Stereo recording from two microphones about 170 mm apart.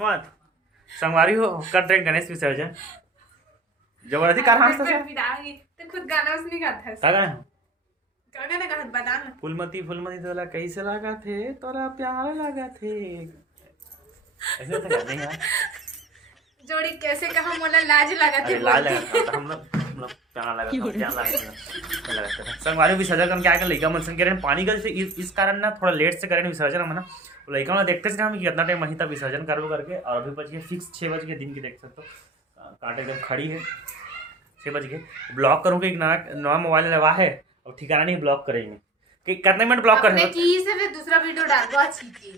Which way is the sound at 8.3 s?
30° left (ahead or behind).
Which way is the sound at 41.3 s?
Centre (ahead or behind).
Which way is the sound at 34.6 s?
10° right (ahead or behind).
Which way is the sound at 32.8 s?
30° right (ahead or behind).